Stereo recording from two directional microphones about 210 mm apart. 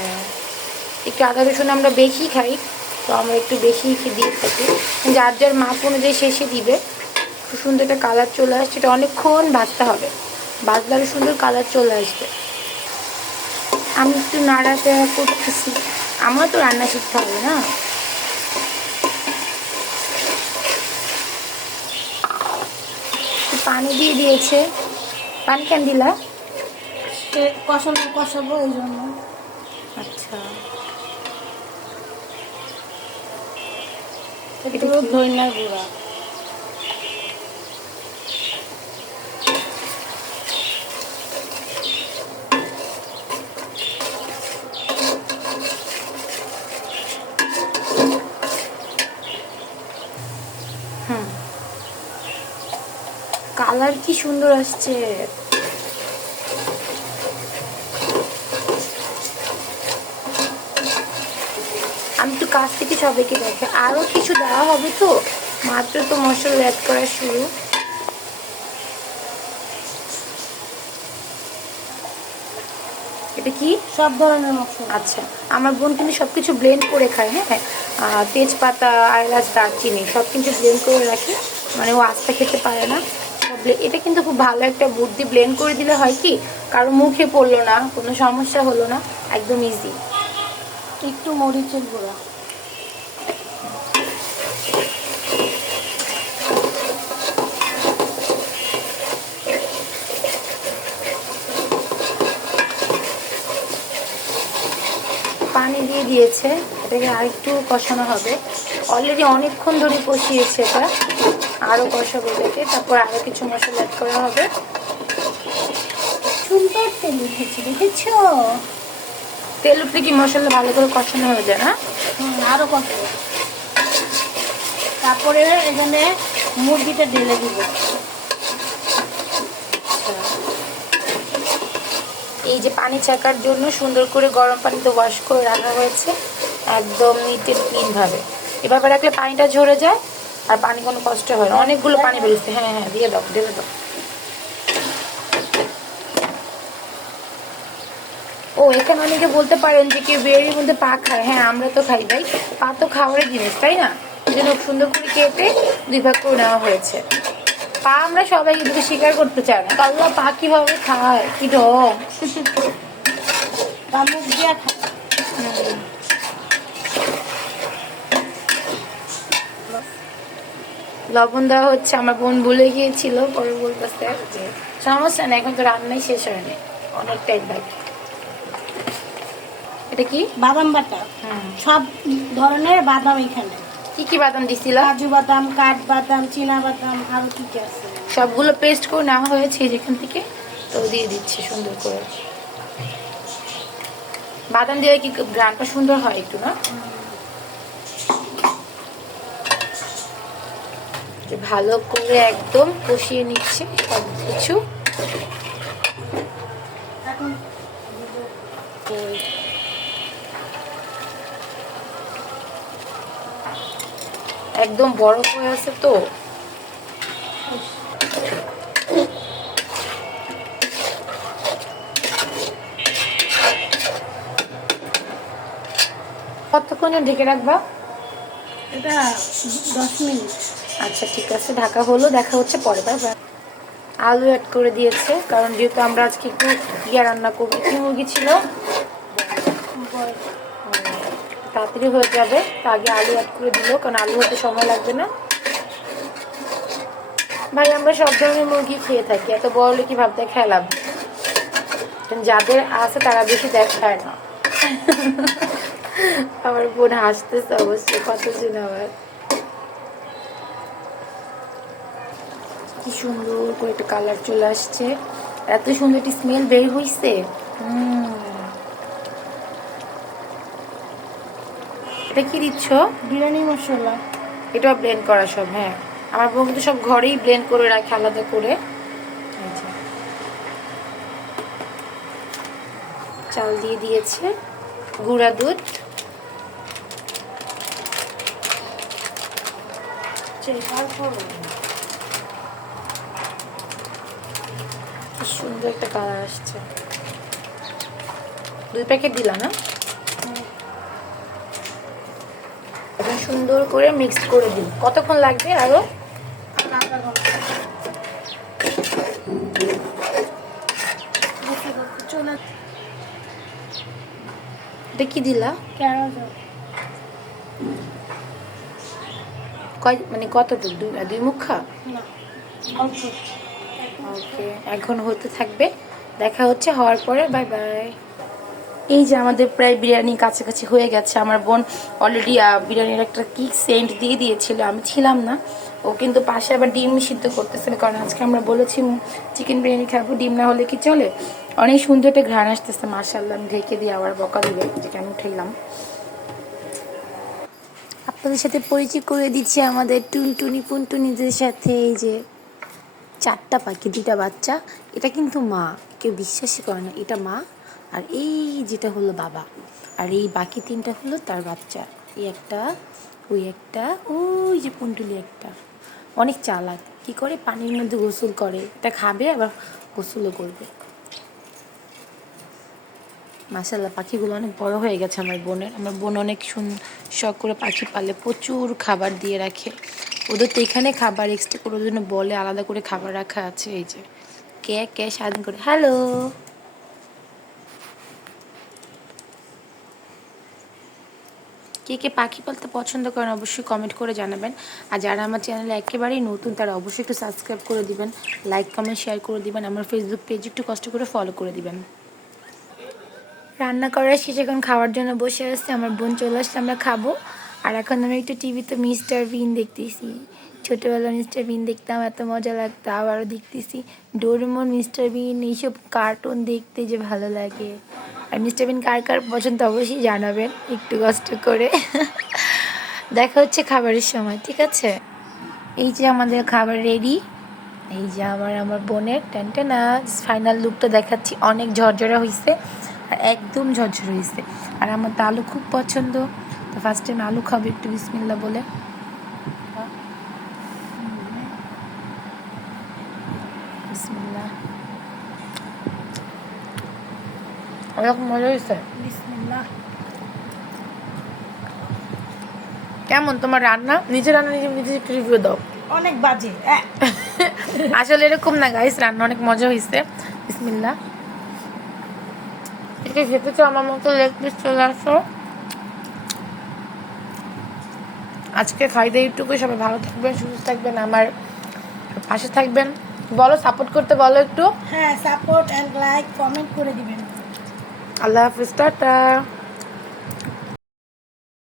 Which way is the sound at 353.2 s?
20° left (ahead or behind).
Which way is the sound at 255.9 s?
10° left (ahead or behind).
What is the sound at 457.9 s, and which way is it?
A woman's voice, 5° left (ahead or behind).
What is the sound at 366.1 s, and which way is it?
A woman's voice, 25° left (ahead or behind).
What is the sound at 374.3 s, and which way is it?
Speech, 5° left (ahead or behind).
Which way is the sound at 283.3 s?
10° left (ahead or behind).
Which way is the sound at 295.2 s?
10° left (ahead or behind).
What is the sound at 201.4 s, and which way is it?
Speech, 10° left (ahead or behind).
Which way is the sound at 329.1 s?
10° left (ahead or behind).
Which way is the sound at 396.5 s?
15° right (ahead or behind).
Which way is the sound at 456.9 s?
Centre (ahead or behind).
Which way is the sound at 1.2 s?
5° left (ahead or behind).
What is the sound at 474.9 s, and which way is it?
Speech, 30° right (ahead or behind).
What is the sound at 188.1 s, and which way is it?
Speech, 5° left (ahead or behind).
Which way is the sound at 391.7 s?
Centre (ahead or behind).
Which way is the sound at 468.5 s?
5° left (ahead or behind).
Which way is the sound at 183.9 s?
10° left (ahead or behind).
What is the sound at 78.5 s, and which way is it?
Speech, 10° left (ahead or behind).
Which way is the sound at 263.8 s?
10° left (ahead or behind).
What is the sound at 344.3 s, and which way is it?
A woman's voice, 10° left (ahead or behind).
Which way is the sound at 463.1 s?
10° right (ahead or behind).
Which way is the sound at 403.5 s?
5° right (ahead or behind).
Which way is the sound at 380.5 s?
10° left (ahead or behind).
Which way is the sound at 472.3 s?
Centre (ahead or behind).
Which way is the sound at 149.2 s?
15° left (ahead or behind).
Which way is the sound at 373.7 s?
20° left (ahead or behind).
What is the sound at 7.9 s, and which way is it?
Speech, 10° left (ahead or behind).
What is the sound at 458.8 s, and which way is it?
A woman's voice, centre (ahead or behind).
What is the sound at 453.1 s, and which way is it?
A woman's voice, centre (ahead or behind).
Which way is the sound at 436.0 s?
5° left (ahead or behind).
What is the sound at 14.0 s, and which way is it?
Speech, 10° left (ahead or behind).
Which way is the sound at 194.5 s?
10° left (ahead or behind).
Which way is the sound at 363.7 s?
25° left (ahead or behind).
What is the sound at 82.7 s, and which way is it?
Speech, 15° left (ahead or behind).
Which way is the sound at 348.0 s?
20° left (ahead or behind).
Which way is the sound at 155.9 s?
10° left (ahead or behind).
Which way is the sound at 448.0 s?
5° right (ahead or behind).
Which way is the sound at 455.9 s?
35° right (ahead or behind).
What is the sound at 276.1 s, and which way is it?
A woman's voice, 10° left (ahead or behind).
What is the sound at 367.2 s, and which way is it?
A woman's voice, 25° left (ahead or behind).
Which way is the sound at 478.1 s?
10° left (ahead or behind).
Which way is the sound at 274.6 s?
5° left (ahead or behind).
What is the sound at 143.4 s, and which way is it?
Speech, 10° left (ahead or behind).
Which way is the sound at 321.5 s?
5° right (ahead or behind).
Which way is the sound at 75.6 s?
5° left (ahead or behind).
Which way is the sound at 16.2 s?
Centre (ahead or behind).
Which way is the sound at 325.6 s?
5° left (ahead or behind).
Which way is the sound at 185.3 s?
30° right (ahead or behind).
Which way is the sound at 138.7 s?
10° left (ahead or behind).